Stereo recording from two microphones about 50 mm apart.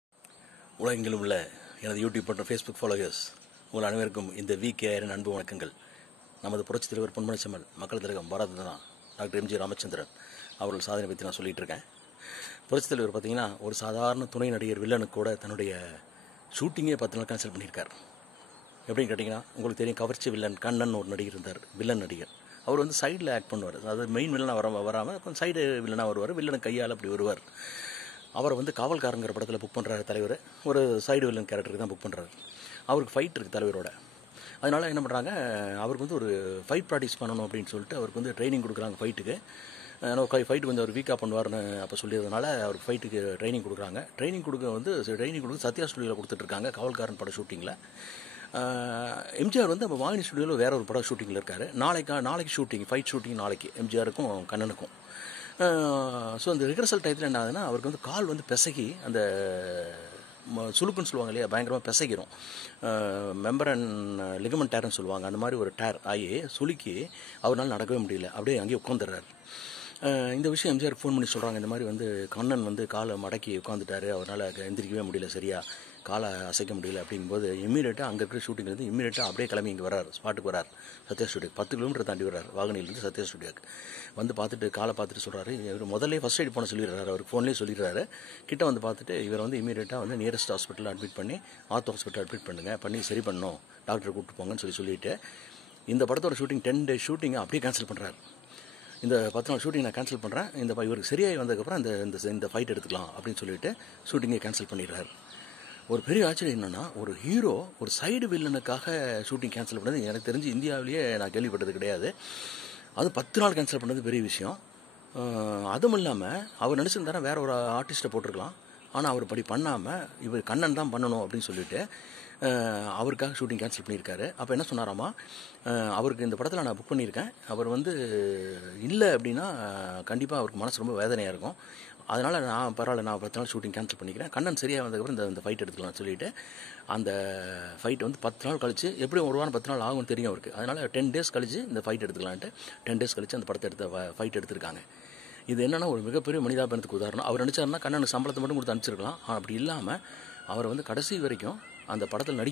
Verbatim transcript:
உலகெங்கிலும் உள்ள எனது யூடியூப் மற்றும் ஃபேஸ்புக் ஃபாலோவர்ஸ் உங்கள் அனைவருக்கும் இந்த வி கே ஆரின் அன்பு வணக்கங்கள். நமது புரட்சித் தலைவர் பொன்மனச்செம்மல் மக்கள் திலகம் Bharat Ratna doctor M G Ramachandran அவர்கள் சாதனை பற்றி நான் சொல்லிகிட்டு இருக்கேன். புரட்சித் தலைவர் பார்த்தீங்கன்னா ஒரு சாதாரண துணை நடிகர் வில்லனுக்கு கூட தன்னுடைய ஷூட்டிங்கே பத்து நாள் கேன்சல் பண்ணியிருக்கார். எப்படின்னு கேட்டிங்கன்னா, உங்களுக்கு தெரியும், கவர்ச்சி வில்லன் கண்ணன் ஒரு நடிகர் இருந்தார், வில்லன் நடிகர். அவர் வந்து சைடில் ஆக்ட் பண்ணுவார், அதாவது மெயின் வில்லனாக வர வராமல் கொஞ்சம் சைடு வில்லனாக வருவார், வில்லனுக்கு கையால் அப்படி வருவார். அவரை வந்து காவல்காரங்கிற படத்தில் புக் பண்ணுறாரு தலைவர், ஒரு சைடு வில்லன் கேரக்டருக்கு தான் புக் பண்ணுறாரு. அவருக்கு ஃபைட் இருக்குது தலைவரோட. அதனால் என்ன பண்ணுறாங்க, அவருக்கு வந்து ஒரு ஃபைட் ப்ராக்டிஸ் பண்ணணும் அப்படின்னு சொல்லிட்டு அவருக்கு வந்து ட்ரைனிங் கொடுக்குறாங்க ஃபைட்டுக்கு. ஏன்னா ஃபைட்டு கொஞ்சம் அவர் வீக்காக பண்ணுவார்னு அப்போ சொல்லியதுனால அவருக்கு ஃபைட்டுக்கு ட்ரைனிங் கொடுக்குறாங்க. ட்ரைனிங் கொடுக்க வந்து ட்ரைனிங் கொடுக்க சத்யா ஸ்டுடியோவில் கொடுத்துட்ருக்காங்க காவல்காரன் படம் ஷூட்டிங்கில். எம்ஜிஆர் வந்து அப்போ வாகினி ஸ்டுடியோவில் வேற ஒரு படம் ஷூட்டிங்கில் இருக்கார். நாளைக்கு நாளைக்கு ஷூட்டிங் ஃபைட் ஷூட்டிங் நாளைக்கு எம்ஜிஆருக்கும் கண்ணனுக்கும். ஸோ அந்த ரிஹர்சல் டயத்தில் என்ன ஆகுதுன்னா, அவருக்கு வந்து கால் வந்து பிசகி அந்த சுலுக்குன்னு சொல்லுவாங்க இல்லையா, பயங்கரமாக பிசைக்கிறோம். மெம்பரன் லிகமெண்ட் டேர்ன்னு சொல்லுவாங்க, அந்த மாதிரி ஒரு டேர் ஆகி சுலுக்கி அவரால் நடக்கவே முடியல, அப்படியே அங்கேயே உட்காந்துடுறாரு. இந்த விஷயம் எம்ஜிஆருக்கு ஃபோன் பண்ணி சொல்கிறாங்க, இந்த மாதிரி வந்து கண்ணன் வந்து காலை மடக்கி உட்காந்துட்டாரு, அவரால் எந்திரிக்கவே முடியல, சரியா காலை அசைக்க முடியல. அப்படிங்கும்போது இம்மீடியட்டாக அங்கே இருக்கிற ஷூட்டிங்லேருந்து இம்மீடியட்டாக அப்படியே கிளம்பி இங்கே வர்றார், ஸ்பாட்டுக்கு வர்றார், சத்யா ஸ்டுடியோ பத்து கிலோமீட்டர் தாண்டி வர்றார் வாகனிலேருந்து சத்யா ஸ்டுடியோக்கு. வந்து பார்த்துட்டு காலை பார்த்துட்டு சொல்கிறாரு, இவர் முதல்ல ஃபஸ்ட் எய்ட் பண்ண சொல்லிடுறாரு, அவருக்கு ஃபோன்லேயே சொல்லிடுறாரு. கிட்ட வந்து பார்த்துட்டு இவர் வந்து இம்மீடியட்டாக வந்து நியரஸ்ட் ஹாஸ்பிட்டலில் அட்மிட் பண்ணி ஆர்த்தோ ஹாஸ்பிட்டல் அட்மிட் பண்ணுங்க, பண்ணி சரி பண்ணணும், டாக்டரை கூப்பிட்டு போங்கன்னு சொல்லி சொல்லிவிட்டு இந்த படத்தோட ஷூட்டிங் டென் டேஸ் ஷூட்டிங்கை அப்படியே கேன்சல் பண்ணுறாரு. இந்த பத்து நாள் ஷூட்டிங் நான் கேன்சல் பண்ணுறேன், இந்த இவருக்கு சரியாகி வந்ததுக்கப்புறம் இந்த இந்த ஃபைட் எடுத்துக்கலாம் அப்படின்னு சொல்லிட்டு ஷூட்டிங்கை கேன்சல் பண்ணிடுறாரு. ஒரு பெரிய ஆச்சரியம் என்னென்னா, ஒரு ஹீரோ ஒரு சைடு வில்லனுக்காக ஷூட்டிங் கேன்சல் பண்ணது எனக்கு தெரிஞ்சு இந்தியாவிலேயே நான் கேள்விப்பட்டது கிடையாது. அது பத்து நாள் கேன்சல் பண்ணது பெரிய விஷயம். அதுவும் இல்லாமல் அவர் நினச்சிருந்தாரா வேற ஒரு ஆர்டிஸ்ட்டை போட்டிருக்கலாம், ஆனால் அவர் படி பண்ணாமல் இவர் கண்ணன் தான் பண்ணணும் அப்படின்னு சொல்லிட்டு அவருக்காக ஷூட்டிங் கேன்சல் பண்ணியிருக்காரு. அப்போ என்ன சொன்னாராமா, அவருக்கு இந்த படத்தில் நான் புக் பண்ணியிருக்கேன், அவர் வந்து இல்லை அப்படின்னா கண்டிப்பாக அவருக்கு மனசு ரொம்ப வேதனையாக இருக்கும், அதனால் நான் பரவாயில்ல நான் பத்து நாள் ஷூட்டிங் கேன்சல் பண்ணிக்கிறேன், கண்ணன் சரியாக வந்ததுக்கப்புறம் இந்த இந்த ஃபைட் எடுத்துக்கலாம்னு சொல்லிட்டு அந்த ஃபைட் வந்து பத்து நாள் கழிச்சு, எப்படியும் ஒரு வாரம் பத்து நாள் ஆகும்னு தெரியும் அவருக்கு, அதனால் டென் டேஸ் கழிச்சு இந்த ஃபைட் எடுத்துக்கலான்ட்டு டென் டேஸ் கழிச்சு அந்த படத்தை எடுத்த ஃபைட் எடுத்திருக்காங்க. இது என்னென்னா ஒரு மிகப்பெரிய மனிதாபனத்துக்கு உதாரணம். அவர் நினச்சாருன்னா கண்ணனுக்கு சம்பளத்தை மட்டும் கொடுத்து அனுப்பிச்சிருக்கலாம், அப்படி இல்லாமல் அவரை வந்து கடைசி வரைக்கும் அந்த படத்தில் நடி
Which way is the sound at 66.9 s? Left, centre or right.
Centre.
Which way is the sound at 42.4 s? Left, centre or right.
Left.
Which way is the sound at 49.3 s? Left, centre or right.
Centre.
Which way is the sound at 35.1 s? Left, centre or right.
Left.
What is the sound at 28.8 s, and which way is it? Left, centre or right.
Speech, left.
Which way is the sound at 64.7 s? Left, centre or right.
Centre.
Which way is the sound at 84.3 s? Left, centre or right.
Centre.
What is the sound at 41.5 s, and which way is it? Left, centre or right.
Speech, left.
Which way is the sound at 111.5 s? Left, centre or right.
Left.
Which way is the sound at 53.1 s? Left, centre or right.
Left.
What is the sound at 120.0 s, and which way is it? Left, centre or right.
Speech, left.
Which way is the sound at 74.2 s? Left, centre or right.
Left.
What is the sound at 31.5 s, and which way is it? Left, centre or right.
Speech, left.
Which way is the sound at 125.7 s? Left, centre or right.
Left.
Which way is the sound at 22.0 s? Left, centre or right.
Left.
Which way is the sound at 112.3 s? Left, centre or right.
Centre.